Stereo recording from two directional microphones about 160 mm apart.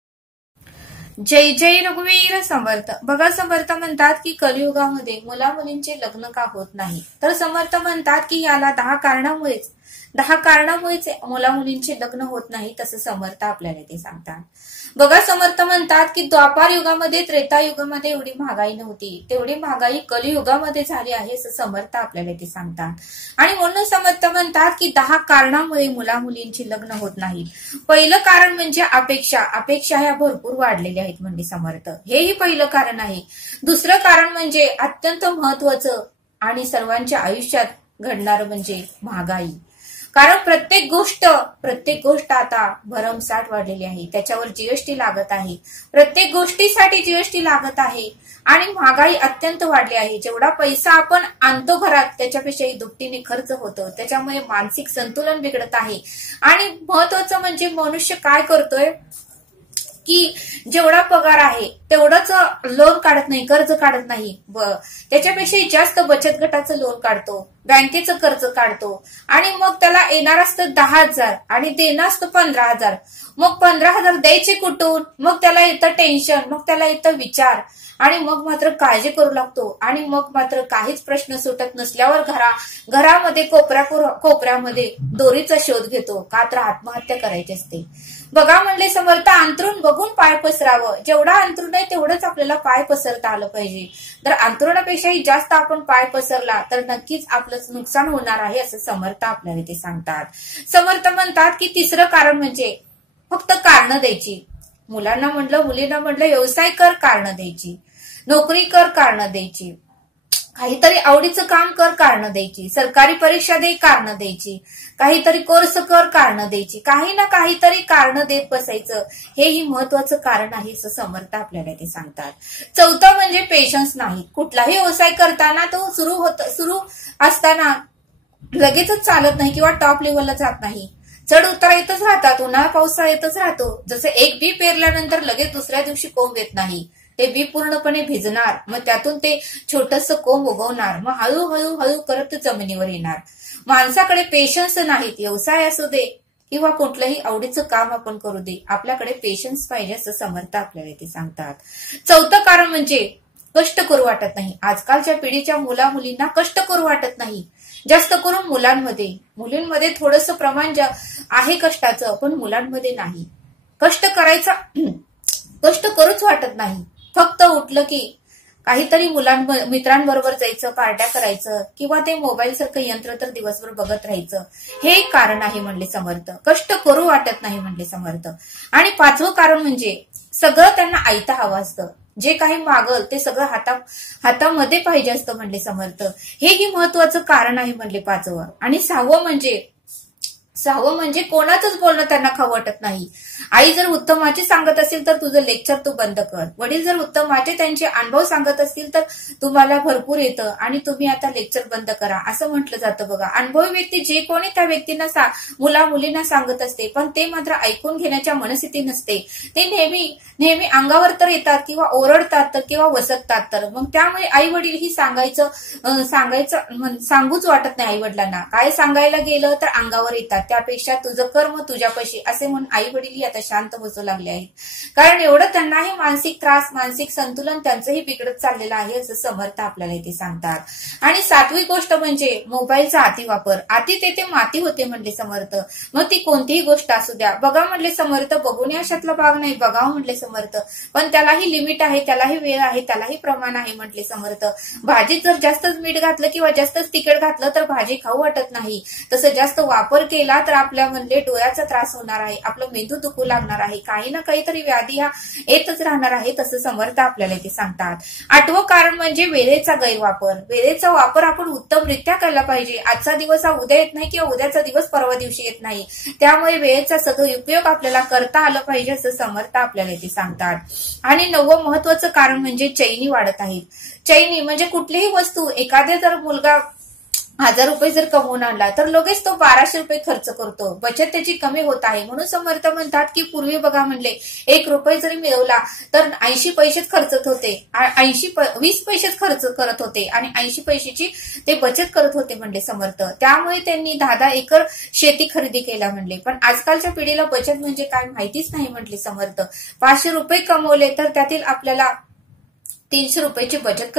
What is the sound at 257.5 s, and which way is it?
A woman's voice, 10° right (ahead or behind).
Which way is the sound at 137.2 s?
15° right (ahead or behind).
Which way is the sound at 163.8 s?
15° right (ahead or behind).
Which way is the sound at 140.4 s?
15° right (ahead or behind).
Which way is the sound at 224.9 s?
20° right (ahead or behind).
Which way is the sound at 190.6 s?
20° right (ahead or behind).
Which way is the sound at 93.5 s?
15° right (ahead or behind).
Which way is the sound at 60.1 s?
10° right (ahead or behind).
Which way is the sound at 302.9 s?
15° right (ahead or behind).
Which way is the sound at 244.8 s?
15° right (ahead or behind).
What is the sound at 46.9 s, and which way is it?
A woman's voice, 15° right (ahead or behind).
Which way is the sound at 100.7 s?
10° right (ahead or behind).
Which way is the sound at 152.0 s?
10° right (ahead or behind).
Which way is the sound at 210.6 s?
15° right (ahead or behind).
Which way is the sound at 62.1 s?
15° right (ahead or behind).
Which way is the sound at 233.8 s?
10° right (ahead or behind).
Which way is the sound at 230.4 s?
20° right (ahead or behind).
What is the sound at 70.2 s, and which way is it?
A woman's voice, 15° right (ahead or behind).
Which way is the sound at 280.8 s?
20° right (ahead or behind).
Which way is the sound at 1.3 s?
10° right (ahead or behind).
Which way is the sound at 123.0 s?
10° right (ahead or behind).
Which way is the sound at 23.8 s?
20° right (ahead or behind).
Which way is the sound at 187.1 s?
10° right (ahead or behind).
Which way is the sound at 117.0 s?
15° right (ahead or behind).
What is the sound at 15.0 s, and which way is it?
A woman's voice, 20° right (ahead or behind).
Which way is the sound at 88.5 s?
15° right (ahead or behind).